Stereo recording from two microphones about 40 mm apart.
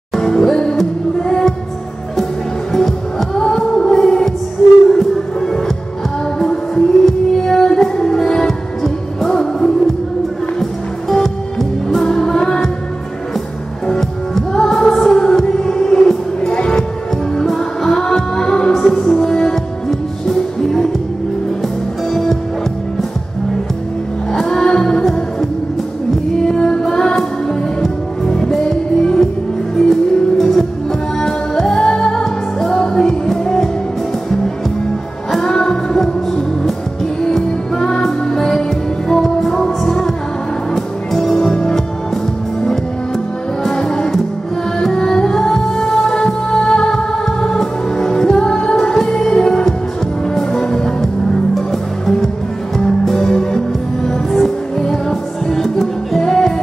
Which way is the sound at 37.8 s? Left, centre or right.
Centre.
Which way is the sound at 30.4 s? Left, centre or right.
Centre.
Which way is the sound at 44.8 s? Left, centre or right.
Centre.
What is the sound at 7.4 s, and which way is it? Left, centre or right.
Music, centre.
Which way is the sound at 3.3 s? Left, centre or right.
Centre.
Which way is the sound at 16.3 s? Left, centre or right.
Left.